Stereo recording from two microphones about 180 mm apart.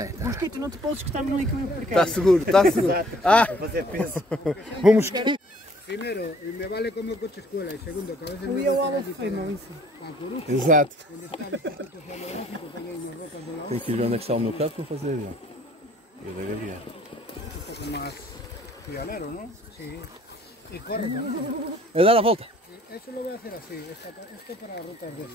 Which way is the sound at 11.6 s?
90° right.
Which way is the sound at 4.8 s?
15° right (ahead or behind).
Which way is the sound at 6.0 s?
65° left (ahead or behind).